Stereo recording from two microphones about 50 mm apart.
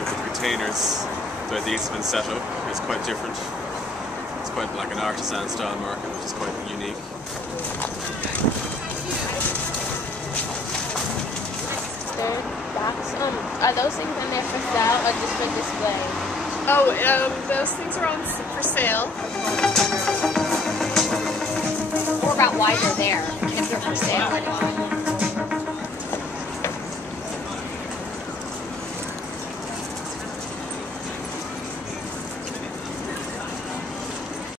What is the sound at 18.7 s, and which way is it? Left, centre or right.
Speech, left.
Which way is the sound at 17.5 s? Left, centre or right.
Left.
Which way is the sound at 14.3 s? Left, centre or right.
Left.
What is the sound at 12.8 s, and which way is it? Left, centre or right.
Speech, left.